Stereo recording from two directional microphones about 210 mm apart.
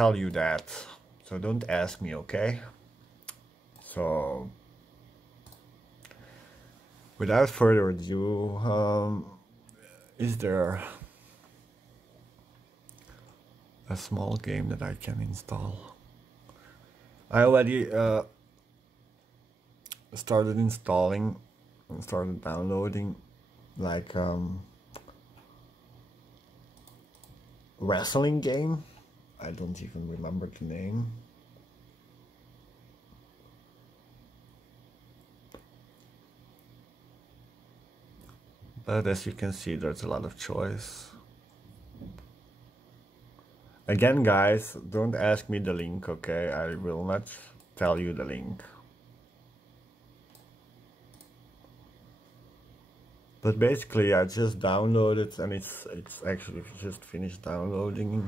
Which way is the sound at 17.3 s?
10° right (ahead or behind).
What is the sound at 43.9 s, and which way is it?
Speech, 10° left (ahead or behind).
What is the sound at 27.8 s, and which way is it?
Speech, 20° left (ahead or behind).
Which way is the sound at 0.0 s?
Centre (ahead or behind).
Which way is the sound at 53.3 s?
10° left (ahead or behind).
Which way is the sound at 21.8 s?
10° left (ahead or behind).